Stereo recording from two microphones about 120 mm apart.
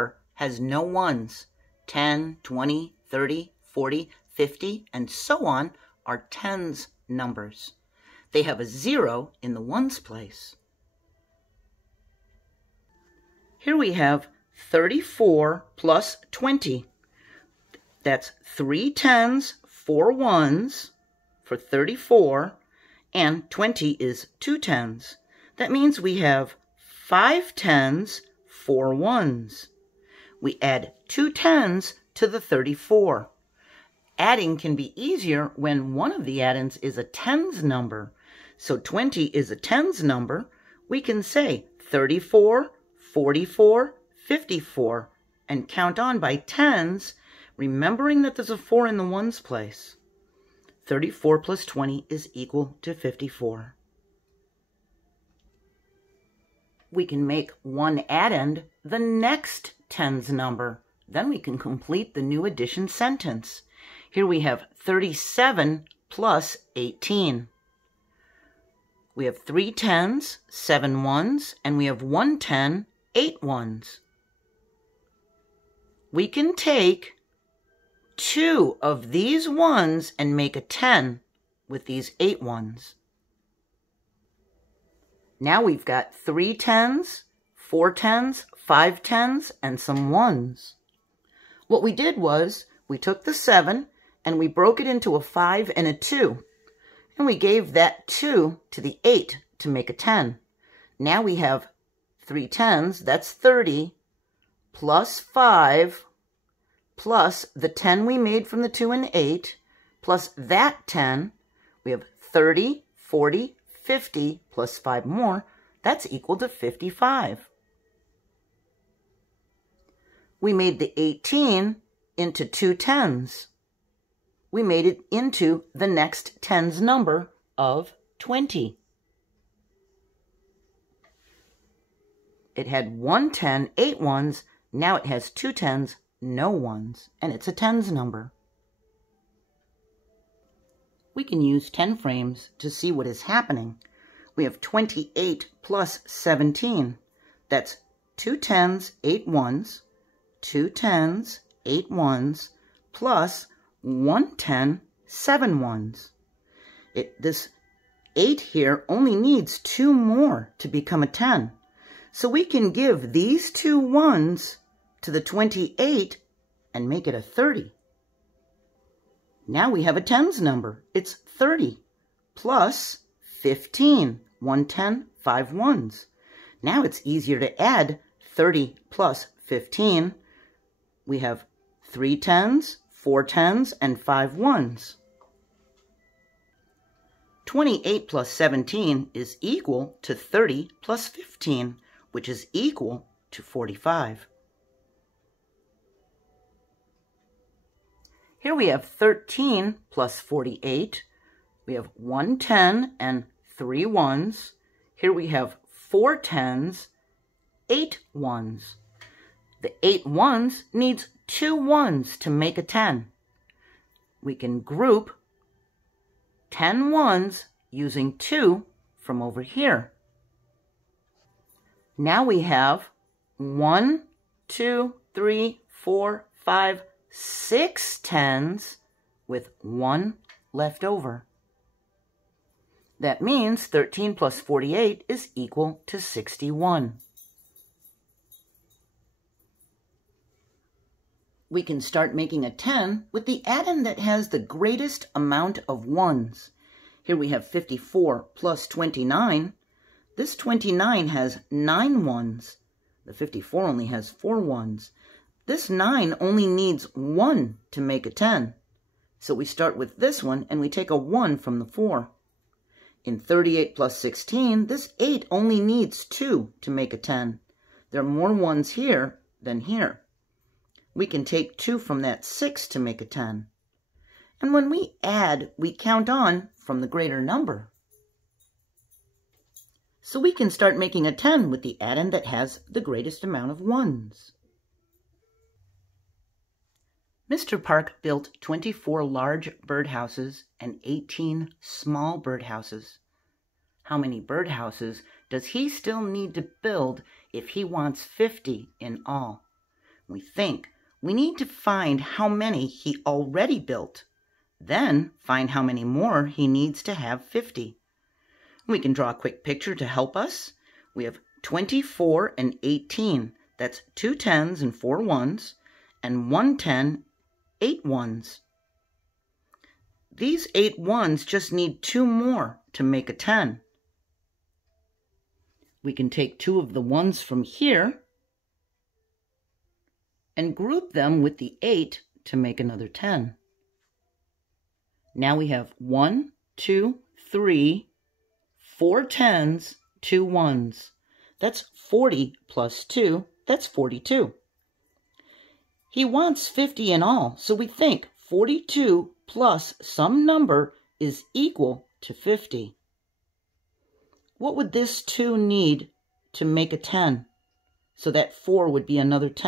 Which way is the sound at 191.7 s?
Centre (ahead or behind).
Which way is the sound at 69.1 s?
Centre (ahead or behind).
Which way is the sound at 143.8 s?
25° right (ahead or behind).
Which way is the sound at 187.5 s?
Centre (ahead or behind).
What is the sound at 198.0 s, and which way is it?
Speech, 20° right (ahead or behind).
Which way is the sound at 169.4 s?
35° right (ahead or behind).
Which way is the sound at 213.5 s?
15° right (ahead or behind).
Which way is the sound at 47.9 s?
5° right (ahead or behind).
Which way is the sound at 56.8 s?
15° right (ahead or behind).